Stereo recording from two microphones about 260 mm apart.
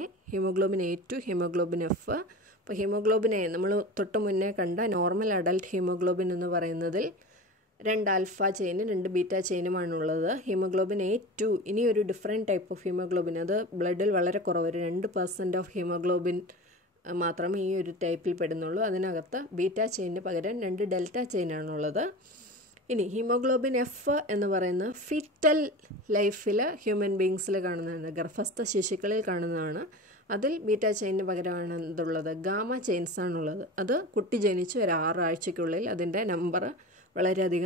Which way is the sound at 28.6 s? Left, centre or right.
Right.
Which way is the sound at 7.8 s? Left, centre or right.
Right.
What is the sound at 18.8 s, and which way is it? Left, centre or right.
Speech, right.